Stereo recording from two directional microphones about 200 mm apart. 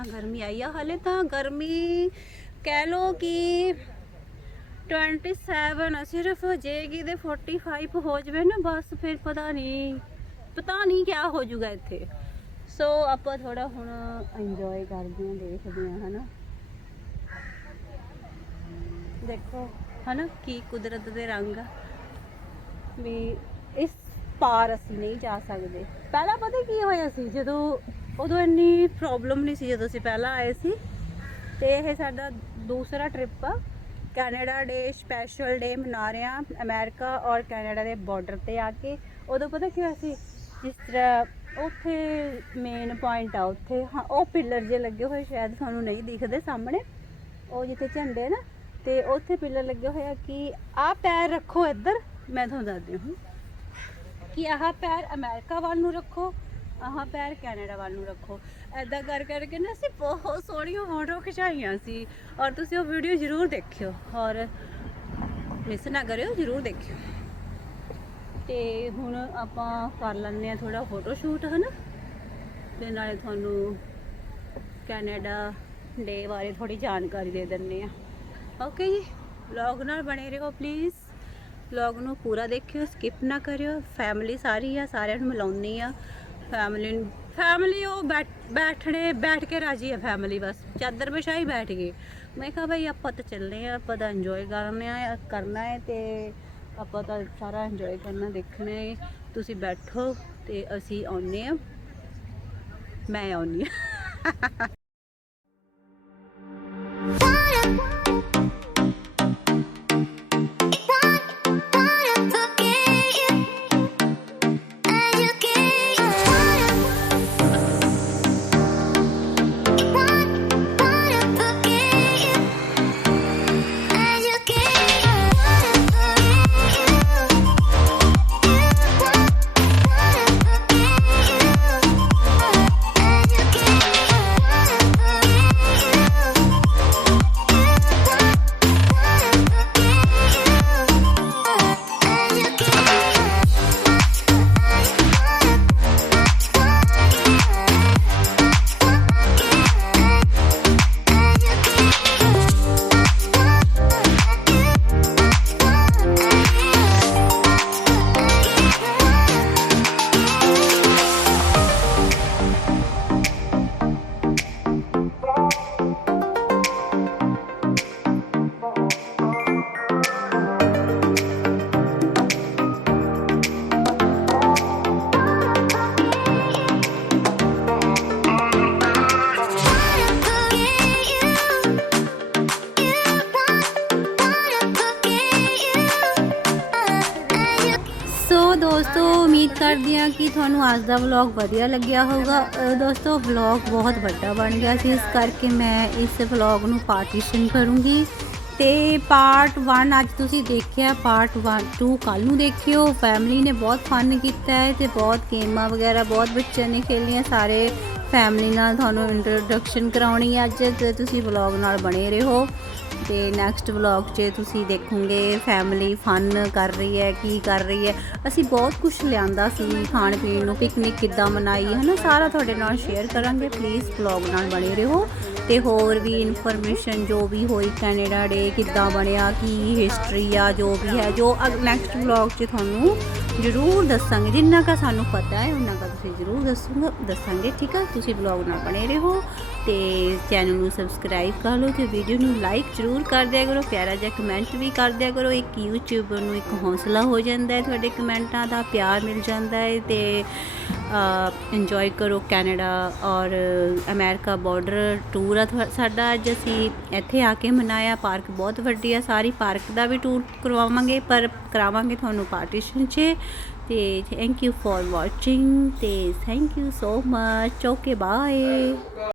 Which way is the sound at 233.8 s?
15° right (ahead or behind).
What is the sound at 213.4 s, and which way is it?
Speech, 15° right (ahead or behind).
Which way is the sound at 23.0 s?
10° right (ahead or behind).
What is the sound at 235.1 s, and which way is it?
A woman's voice, 15° right (ahead or behind).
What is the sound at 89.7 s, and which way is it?
Speech, 5° right (ahead or behind).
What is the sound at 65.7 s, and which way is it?
Speech, centre (ahead or behind).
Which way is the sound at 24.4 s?
10° right (ahead or behind).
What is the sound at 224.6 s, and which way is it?
A woman's voice, 15° right (ahead or behind).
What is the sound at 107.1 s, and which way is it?
Music, centre (ahead or behind).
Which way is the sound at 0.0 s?
Centre (ahead or behind).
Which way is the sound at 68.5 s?
5° right (ahead or behind).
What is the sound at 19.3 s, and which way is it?
Speech, 10° right (ahead or behind).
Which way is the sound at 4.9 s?
10° right (ahead or behind).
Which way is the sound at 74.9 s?
10° right (ahead or behind).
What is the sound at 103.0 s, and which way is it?
Speech, 5° right (ahead or behind).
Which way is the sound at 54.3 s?
Centre (ahead or behind).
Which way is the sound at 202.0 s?
20° right (ahead or behind).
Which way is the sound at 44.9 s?
10° right (ahead or behind).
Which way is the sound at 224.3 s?
Centre (ahead or behind).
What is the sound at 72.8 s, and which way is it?
Speech, 10° right (ahead or behind).